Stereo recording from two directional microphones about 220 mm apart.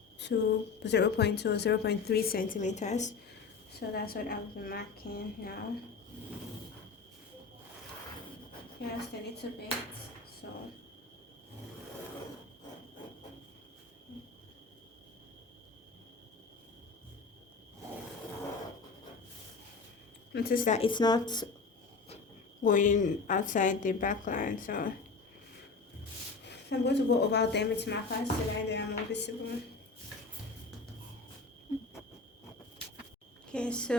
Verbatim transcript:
to zero point two, zero point three centimeters. So that's what I'll be marking now. Just a little bit. So notice that it's not going outside the backline, so, so I'm going to go over them with markers so that they are more visible. Okay, so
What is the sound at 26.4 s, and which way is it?
A woman's voice, 50° left (ahead or behind).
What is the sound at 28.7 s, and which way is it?
Music, 50° left (ahead or behind).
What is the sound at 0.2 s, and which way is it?
A woman's voice, 50° left (ahead or behind).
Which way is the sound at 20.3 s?
40° left (ahead or behind).